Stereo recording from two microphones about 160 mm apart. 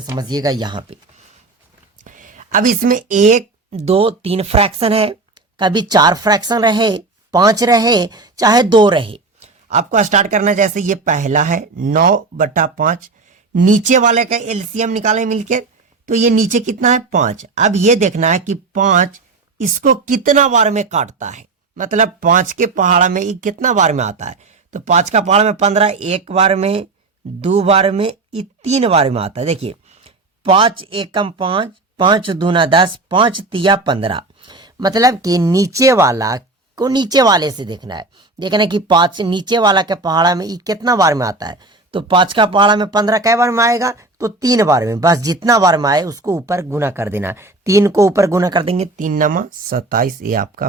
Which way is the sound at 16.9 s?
50° right (ahead or behind).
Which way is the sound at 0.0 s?
25° right (ahead or behind).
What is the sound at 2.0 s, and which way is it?
Speech, 55° right (ahead or behind).